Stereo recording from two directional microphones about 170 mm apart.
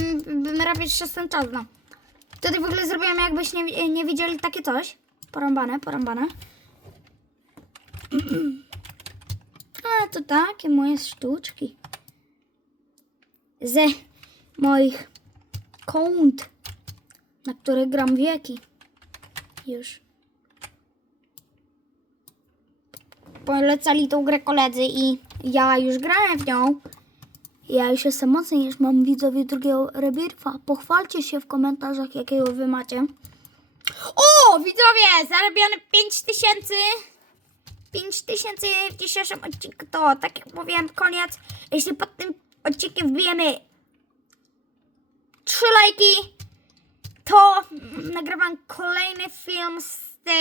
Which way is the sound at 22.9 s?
25° right (ahead or behind).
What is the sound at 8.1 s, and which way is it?
Throat clearing, 35° right (ahead or behind).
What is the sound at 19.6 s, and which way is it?
Speech, 25° right (ahead or behind).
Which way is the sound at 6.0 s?
35° right (ahead or behind).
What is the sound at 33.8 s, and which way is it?
A child's voice, 25° right (ahead or behind).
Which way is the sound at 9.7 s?
30° right (ahead or behind).